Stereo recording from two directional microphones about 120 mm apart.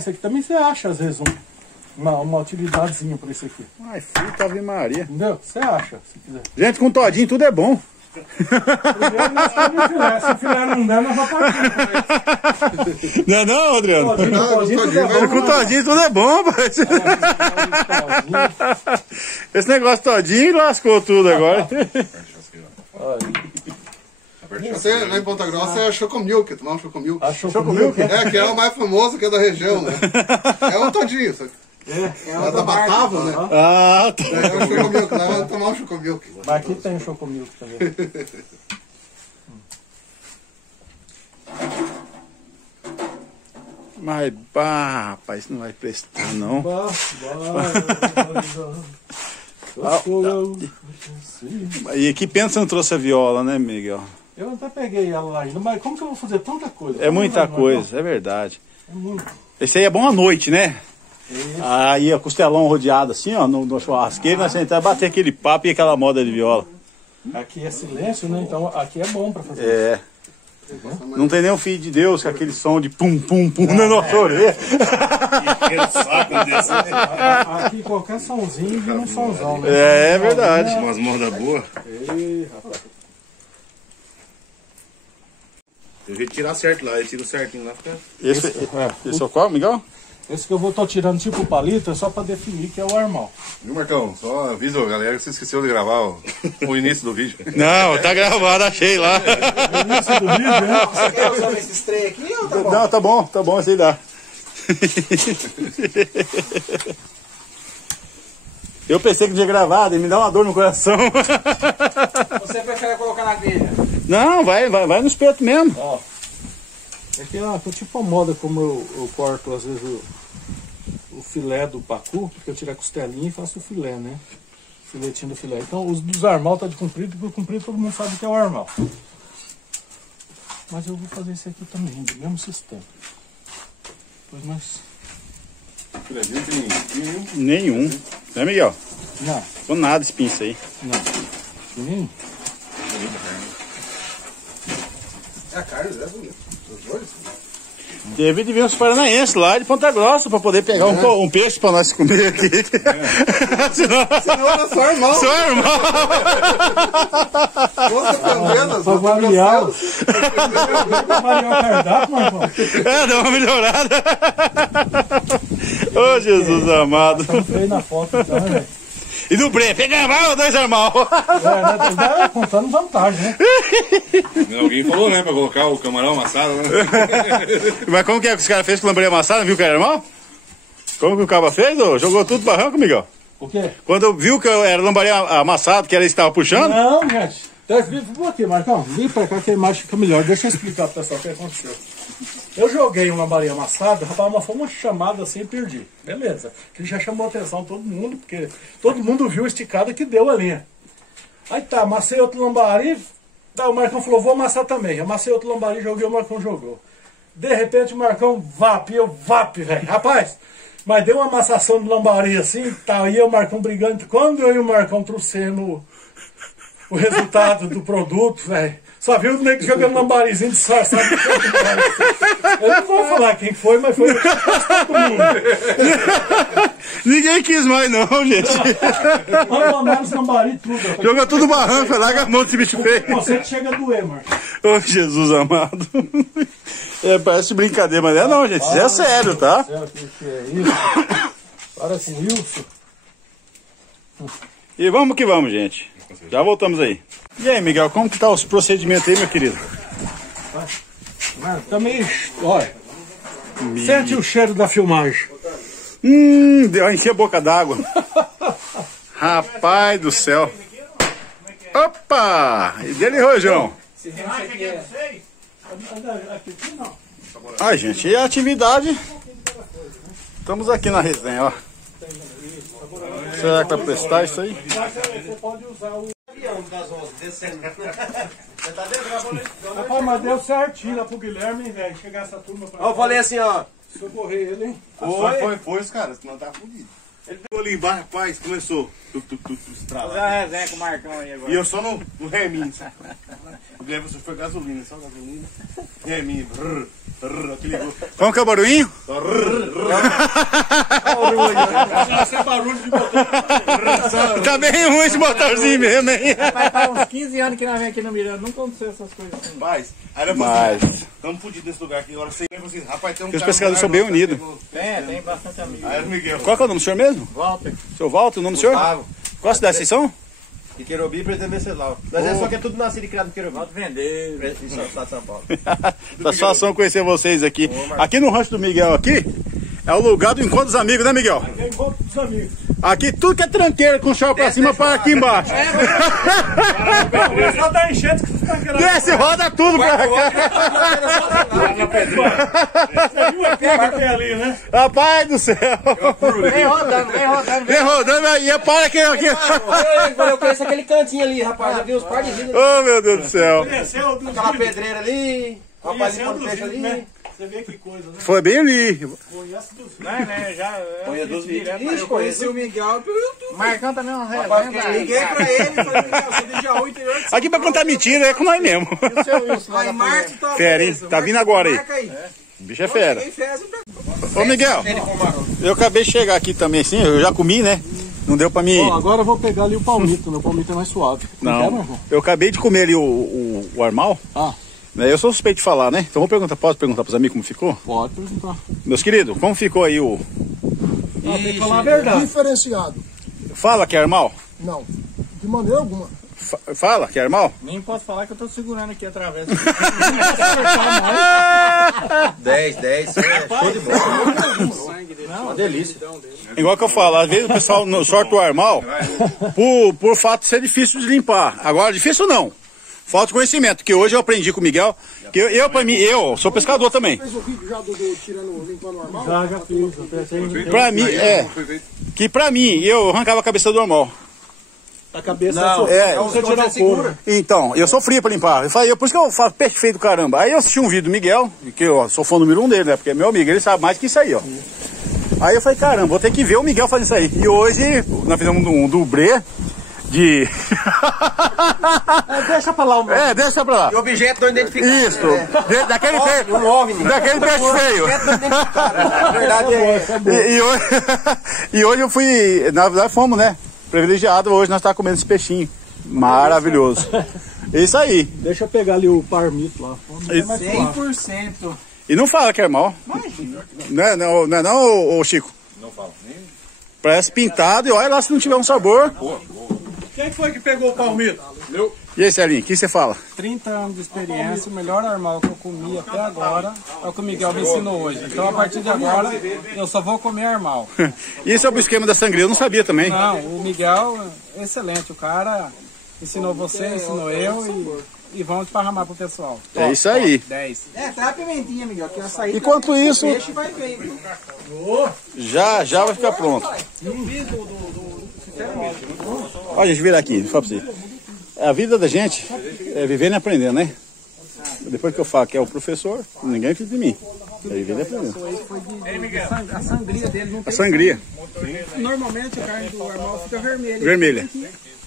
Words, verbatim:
Esse aqui também você acha, às vezes, um, uma, uma utilidadezinha pra esse aqui. Ai, fruta, Ave Maria. Entendeu? Você acha, se quiser. Gente, com todinho tudo é bom. Primeiro nós estamos filé. Se o filé não der, nós vamos partir. Não é não, Adriano? Todinho, não, todinho, todinho, tudo é bom, com todinho tudo é bom, pai. Esse negócio todinho lascou tudo agora. Você, lá em Ponta Grossa, é Chocomilk, tomar um Chocomilk. A Chocomilk? É, que é o mais famoso que é da região, né? É um todinho, sabe? É, é da Batava, né? Ah, tá. É o Chocomilk, lá vamos tomar um Chocomilk. Mas aqui tem Chocomilk também. Mas, bah, rapaz, isso não vai prestar, não. Bah, bah, ah, e que pena você não trouxe a viola, né, Miguel? Eu até peguei ela lá ainda, mas como que eu vou fazer tanta coisa? É muita coisa, é verdade. É muito. Esse aí é bom à noite, né? Isso. Aí a costelão rodeado assim, ó, no, no churrasqueiro, ah. nós sentamos bater aquele papo e aquela moda de viola. Aqui é silêncio, né? Então aqui é bom pra fazer é. isso. Não tem nem um filho de Deus com aquele som de pum, pum, pum na nossa orelha. Aqui qualquer somzinho vira um somzão, né? É, é verdade. Umas modas boas. Ei, rapaz. Tem jeito de tirar certo lá, eu tiro certinho lá. Fica... Esse, esse, é, esse é o qual, Miguel? Esse que eu vou tô tirando tipo palito é só pra definir que é o armal. Viu, Marcão? Só avisa, galera, que você esqueceu de gravar o, o início do vídeo. Não, tá gravado, achei lá. O início do vídeo, né? Você quer usar esse trem aqui ou tá bom? Não, tá bom, tá bom, assim dá. Eu pensei que tinha gravado e me dá uma dor no coração. Você prefere colocar na grelha? Não, vai, vai, vai no espeto mesmo. Ó. Aqui é tipo a moda como eu, eu corto às vezes o, o filé do pacu, porque eu tiro a costelinha e faço o filé, né? Filetinho do filé. Então os dos armal tá de comprido, porque o comprido todo mundo sabe que é o armal. Mas eu vou fazer esse aqui também, do mesmo sistema. Depois nós... Nenhum? Nenhum. Né, Miguel? Não. Com nada esse pinça aí. Não. Nenhum. É a carne, é bonito. Os dois? Teve de vir uns paranaenses lá de Ponta Grossa pra poder pegar é. um, um peixe pra nós comer aqui. É. Senão... Senão era só irmão. Só irmão. Nossa, candelas. Pra variar. Pra variar o cardápio, meu irmão. É, deu uma melhorada. Ô, oh, Jesus é. amado. Comprei na foto então, né? E do Bre, pegamos ah, dois armal. É, né? Contando vantagem, né? Alguém falou, né? Pra colocar o camarão amassado, né? Mas como que é que os caras fez com o lambrei amassado? Viu que era armal? Como que o caba fez? Ô? Jogou tudo pro barranco, Miguel? O quê? Quando viu que era lambrei amassado, que era isso que tava puxando? Não, gente. Vou aqui, Marcão. Vem pra cá que a imagem fica melhor. Deixa eu explicar pro pessoal o que aconteceu. Eu joguei uma lambaria amassada, rapaz, mas foi uma chamada assim e perdi. Beleza. Que já chamou a atenção todo mundo, porque todo mundo viu a esticada que deu a linha. Aí tá, amassei outro lambari, tá, o Marcão falou, vou amassar também. Amassei outro lambari, joguei, o Marcão jogou. De repente o Marcão vape, eu vape, velho. Rapaz, mas deu uma amassação de lambari assim, tá, aí o Marcão brigando. Quando eu e o Marcão trouxemos o resultado do produto, velho, só viu o nego jogando lambarizinho de só, sabe? Eu não vou falar quem foi, mas foi todo mundo. Ninguém quis mais não, gente. Nós lambari tudo. Joga tudo barranco, larga a mão desse bicho feio. Você que chega a doer, Marcos. Ô, Jesus amado. É, parece brincadeira, mas não é não, gente. Isso é sério, tá? O que, que é isso? Para com isso. E vamos que vamos, gente. Já voltamos aí. E aí, Miguel, como que tá os procedimentos aí, meu querido? Tá meio... Olha. Me... Sente o cheiro da filmagem. Hum, deu encher a boca d'água. Rapaz do céu. Opa! E dele, Rojão? Aqui não. Ai, gente, e a atividade? Estamos aqui na resenha, ó. Será que vai prestar isso aí? Você pode usar o avião das ondas, descendo. Você tá dentro, rapaz, mas deu certinho lá pro Guilherme, velho. Chegar essa turma pra. Ó, eu falei assim, ó. Socorrer ele, hein? Foi, foi, foi, os caras, senão tá fudido. Ele pegou ali embaixo, rapaz, começou. Tu, tu, tu, tu, estralado. Fazer uma resenha com o Marcão aí agora. E eu só no, no reminho. O Guilherme só foi gasolina, só gasolina. Reminho. Rrr, rrr, aquele gol. Como que é o barulhinho? Só rrr, rrr. Olha esse barulho de motor. Tá bem ruim esse motorzinho mesmo, hein? Mas tá uns quinze anos que nós vem aqui no Miranda, não aconteceu essas coisas assim. Mas, aí eu falei assim, estamos fodidos nesse lugar aqui. Agora você lembra assim, rapaz, tem um. Os pescadores são bem unidos. Tem, tem bastante amigos. Aí, Miguel. Qual que é o nome do senhor mesmo? Walter. Seu Walter, o nome do senhor? Gustavo. Qual cidade vocês são? De Queirobi e Presidente Venceslau. Mas é só que é tudo nascido e criado no Queirobi. Pode vender. Estado São Paulo. Satisfação conhecer vocês aqui. Ô, aqui no rancho do Miguel aqui, é o lugar do encontro dos amigos, né, Miguel? Aqui é o encontro dos amigos. Aqui tudo que é tranqueira, com o chão pra cima, para aqui embaixo. É, mas só tá enchendo que você tá querendo. Desce, roda tudo pra cá. Você viu a pega que tem ali, né? Rapaz do céu. Vem rodando, vem rodando. Vem rodando, e para aqui. Eu conheço aquele cantinho ali, rapaz. Já vi os par de vidros. Oh, meu Deus do céu. Aquela pedreira ali, rapaz, limpando peixe ali. Você vê que coisa, né? Foi bem ali. Conhece dos vídeos. Não, né? Já. Conhece dos vídeos. Ixi, conheci o Miguel pelo YouTube. Marcão também é um resenha. Liguei pra ele e falei, Miguel, você de Jaú, interior. Aqui pra contar mentira é com nós mesmo. E o seu Wilson? Lá em Marte tá. Fera, hein? Tá vindo agora aí. Marca aí. O bicho é fera. Ô, Miguel, eu acabei de chegar aqui também assim, eu já comi, né? Não deu pra mim. Bom, agora eu vou pegar ali o palmito, né? O palmito é mais suave. Não. Eu acabei de comer ali o, o, o armal. Ah. Eu sou suspeito de falar, né? Então vou perguntar, posso perguntar pros amigos como ficou? Pode perguntar. Meus queridos, como ficou aí o... Ah, tem que falar a verdade. Diferenciado. Fala que é armal? Não, de maneira alguma. Fa fala que é armal? Nem posso falar que eu tô segurando aqui através. dez, dez, é show de bola. Não, uma delícia. Igual que eu falo, às vezes o pessoal sorta o armal por, por fato de ser difícil de limpar. Agora, difícil não. Falta de conhecimento, porque hoje eu aprendi com o Miguel, que eu, eu pra mim, eu sou pescador também. Você fez o vídeo já do, do tirando, limpando o armal? Já, já fiz. Pra mim, é, que pra mim, eu arrancava a cabeça do armal. A cabeça não, é, é você tirar o couro. Então, eu sofria pra limpar. Eu falei, por isso que eu faço peixe feio do caramba. Aí eu assisti um vídeo do Miguel, que eu sou fã número um dele, né? Porque é meu amigo, ele sabe mais que isso aí, ó. Aí eu falei, caramba, vou ter que ver o Miguel fazer isso aí. E hoje, nós fizemos um dublê. De... é, deixa pra lá o meu. É, deixa pra lá. E objeto não identificado. Isso. É. Daquele oh, feio. Um OVNI. Daquele peixe feio. Objeto não identificado. Na verdade é. é e, e, hoje, e hoje eu fui. Na verdade fomos, né? Privilegiado. Hoje nós estamos comendo esse peixinho. Maravilhoso. É isso aí. Deixa eu pegar ali o parmito lá. cem por cento. E não fala que é mal. Imagina. Não é não, não, é não ô, Chico? Não fala. Parece pintado e olha lá se não tiver um sabor. Boa, boa. Quem foi que pegou o palmito? Meu. E aí, Celinho, o que você fala? trinta anos de experiência, o melhor armal que eu comi até agora é o que o Miguel me ensinou hoje. Então, a partir de agora, eu só vou comer armal. E esse é o esquema da sangria, eu não sabia também. Não, o Miguel é excelente. O cara ensinou você, ensinou eu e, e vamos esparramar pro pessoal. É top, isso aí. Top, dez. É, tá a pimentinha, Miguel, que açaí. Enquanto isso, peixe vai ver, já, já vai ficar pronto. Eu vi do... do Olha, gente, vira aqui, fala pra você. A vida da gente é vivendo e aprendendo, né? Depois que eu falo que é o professor, ninguém acredita em mim. É vivendo e aprendendo. A sangria dele não tem. A sangria. Normalmente a carne do armal fica vermelha. Vermelha.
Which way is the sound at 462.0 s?
15° right (ahead or behind).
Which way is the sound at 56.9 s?
10° right (ahead or behind).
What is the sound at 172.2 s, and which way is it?
Speech, 10° right (ahead or behind).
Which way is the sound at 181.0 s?
10° right (ahead or behind).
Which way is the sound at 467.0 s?
25° right (ahead or behind).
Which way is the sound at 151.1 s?
90° right.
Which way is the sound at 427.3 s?
25° right (ahead or behind).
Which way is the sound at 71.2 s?
5° left (ahead or behind).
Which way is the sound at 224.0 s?
Centre (ahead or behind).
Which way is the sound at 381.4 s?
15° right (ahead or behind).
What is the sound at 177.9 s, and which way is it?
A man's voice, centre (ahead or behind).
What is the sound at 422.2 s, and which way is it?
Speech, 15° right (ahead or behind).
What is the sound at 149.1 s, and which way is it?
Speech, centre (ahead or behind).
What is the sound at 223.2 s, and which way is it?
A man's voice, 25° right (ahead or behind).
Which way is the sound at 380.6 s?
40° right (ahead or behind).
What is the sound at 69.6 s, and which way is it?
Speech, 10° left (ahead or behind).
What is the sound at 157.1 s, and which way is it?
Speech, 35° right (ahead or behind).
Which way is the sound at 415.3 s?
20° right (ahead or behind).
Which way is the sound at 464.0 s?
25° right (ahead or behind).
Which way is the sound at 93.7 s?
30° right (ahead or behind).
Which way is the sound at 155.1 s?
5° left (ahead or behind).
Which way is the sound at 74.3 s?
25° right (ahead or behind).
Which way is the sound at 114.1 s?
10° left (ahead or behind).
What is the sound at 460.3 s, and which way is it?
Speech, 10° right (ahead or behind).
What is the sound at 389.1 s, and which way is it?
Speech, 10° right (ahead or behind).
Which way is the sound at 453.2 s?
50° right (ahead or behind).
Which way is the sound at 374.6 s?
5° right (ahead or behind).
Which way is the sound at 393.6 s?
15° right (ahead or behind).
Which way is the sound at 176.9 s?
25° right (ahead or behind).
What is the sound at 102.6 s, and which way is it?
Speech, 25° left (ahead or behind).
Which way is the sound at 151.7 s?
25° right (ahead or behind).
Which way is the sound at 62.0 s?
20° right (ahead or behind).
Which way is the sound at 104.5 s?
Centre (ahead or behind).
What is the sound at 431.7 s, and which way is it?
Speech, 5° right (ahead or behind).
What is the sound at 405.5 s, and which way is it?
A man's voice, 60° right (ahead or behind).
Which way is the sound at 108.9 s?
15° right (ahead or behind).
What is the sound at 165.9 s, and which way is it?
A man's voice, 5° right (ahead or behind).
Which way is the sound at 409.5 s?
5° right (ahead or behind).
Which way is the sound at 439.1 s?
15° right (ahead or behind).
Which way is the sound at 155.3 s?
10° right (ahead or behind).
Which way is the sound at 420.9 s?
30° right (ahead or behind).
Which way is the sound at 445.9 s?
15° right (ahead or behind).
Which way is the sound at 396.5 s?
10° right (ahead or behind).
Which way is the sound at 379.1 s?
60° right (ahead or behind).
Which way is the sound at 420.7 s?
15° right (ahead or behind).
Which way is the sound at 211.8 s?
20° right (ahead or behind).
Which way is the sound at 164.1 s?
10° right (ahead or behind).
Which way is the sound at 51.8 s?
Centre (ahead or behind).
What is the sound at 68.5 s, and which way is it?
Speech, 5° right (ahead or behind).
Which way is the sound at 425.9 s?
20° right (ahead or behind).